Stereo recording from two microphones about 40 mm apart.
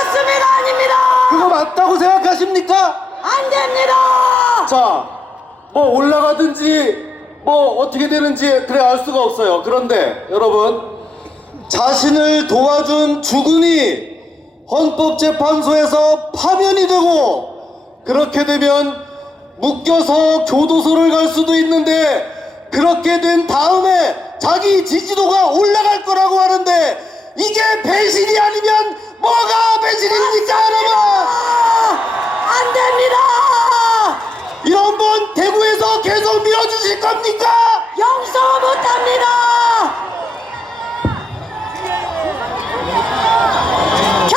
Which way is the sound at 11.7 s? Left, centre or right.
Centre.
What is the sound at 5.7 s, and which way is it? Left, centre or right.
A man's voice, left.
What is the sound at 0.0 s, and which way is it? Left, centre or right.
Music, centre.